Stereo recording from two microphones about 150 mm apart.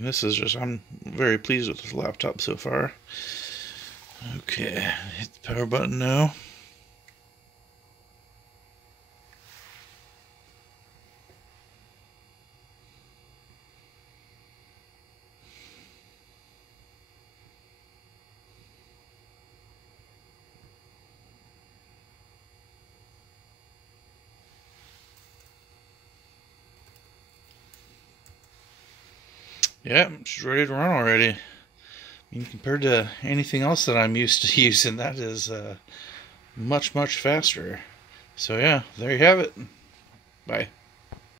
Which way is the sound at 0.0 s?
20° left (ahead or behind).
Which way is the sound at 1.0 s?
5° left (ahead or behind).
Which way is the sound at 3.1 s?
20° left (ahead or behind).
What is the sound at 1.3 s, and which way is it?
Speech, 20° left (ahead or behind).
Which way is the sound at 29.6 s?
15° left (ahead or behind).